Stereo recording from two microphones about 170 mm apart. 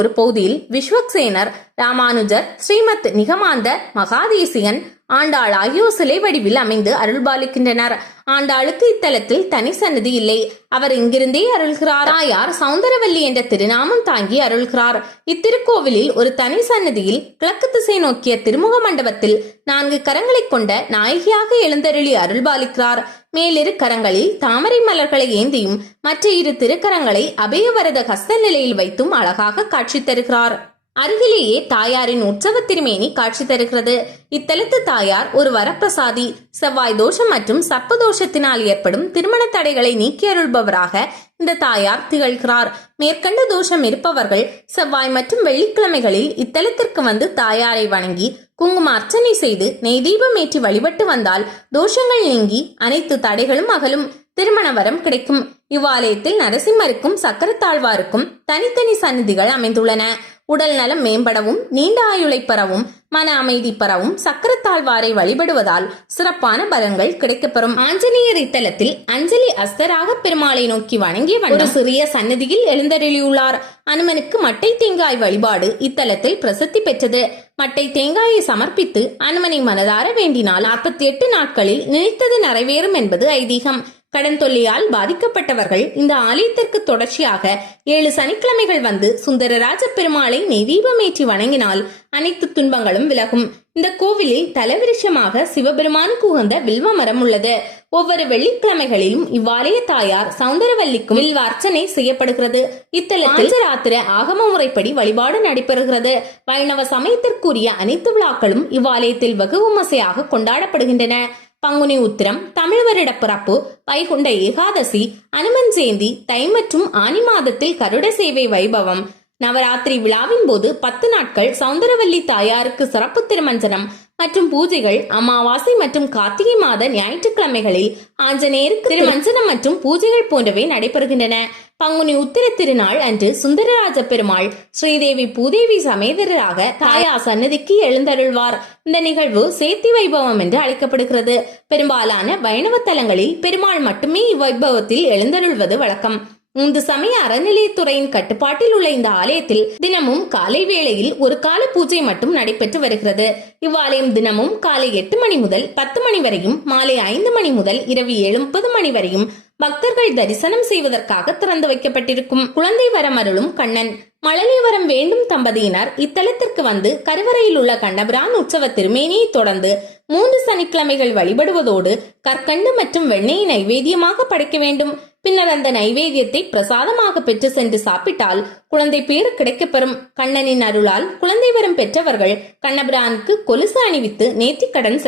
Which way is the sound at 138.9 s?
40° left (ahead or behind).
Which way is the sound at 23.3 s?
25° left (ahead or behind).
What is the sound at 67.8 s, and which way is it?
Speech, 40° left (ahead or behind).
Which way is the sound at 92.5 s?
40° left (ahead or behind).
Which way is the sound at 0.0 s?
20° left (ahead or behind).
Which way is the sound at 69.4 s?
30° left (ahead or behind).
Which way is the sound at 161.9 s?
45° left (ahead or behind).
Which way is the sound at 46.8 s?
20° left (ahead or behind).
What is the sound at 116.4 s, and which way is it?
A woman's voice, 30° left (ahead or behind).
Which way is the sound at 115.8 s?
40° left (ahead or behind).